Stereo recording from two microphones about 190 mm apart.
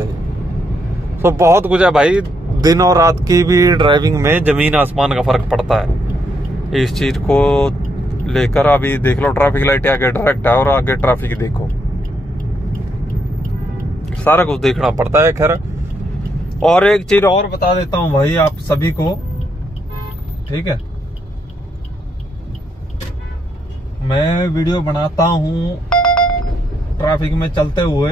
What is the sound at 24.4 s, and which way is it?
Speech, 20° left (ahead or behind).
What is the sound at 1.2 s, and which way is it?
Speech, 15° right (ahead or behind).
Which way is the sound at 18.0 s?
10° left (ahead or behind).